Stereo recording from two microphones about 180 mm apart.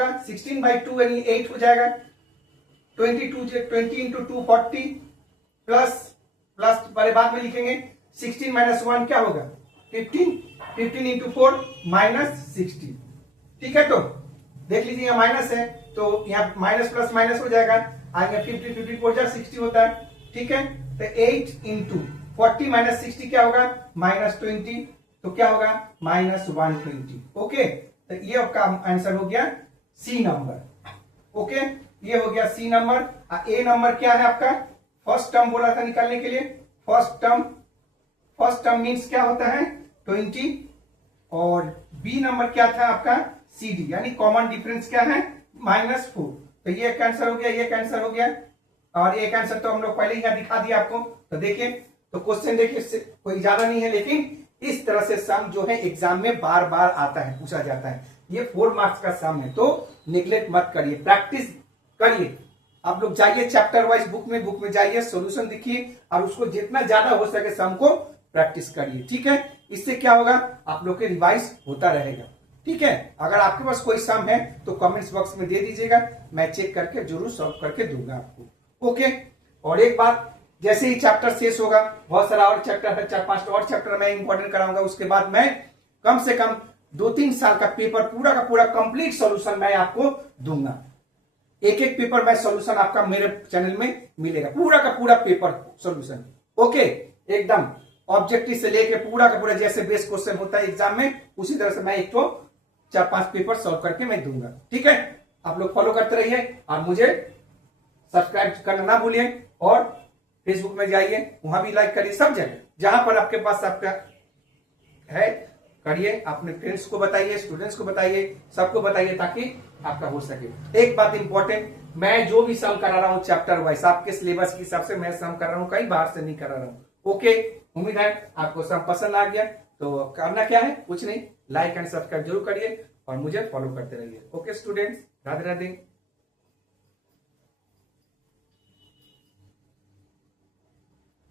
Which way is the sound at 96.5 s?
25° right (ahead or behind).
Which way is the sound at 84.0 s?
20° right (ahead or behind).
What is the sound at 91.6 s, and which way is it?
Speech, 25° right (ahead or behind).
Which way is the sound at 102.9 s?
25° right (ahead or behind).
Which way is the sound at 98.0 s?
25° right (ahead or behind).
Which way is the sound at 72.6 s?
25° right (ahead or behind).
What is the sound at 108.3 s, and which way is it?
Speech, 20° right (ahead or behind).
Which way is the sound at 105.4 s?
25° right (ahead or behind).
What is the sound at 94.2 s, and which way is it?
A man's voice, 25° right (ahead or behind).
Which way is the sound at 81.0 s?
25° right (ahead or behind).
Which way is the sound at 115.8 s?
10° right (ahead or behind).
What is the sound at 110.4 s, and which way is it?
Speech, 15° right (ahead or behind).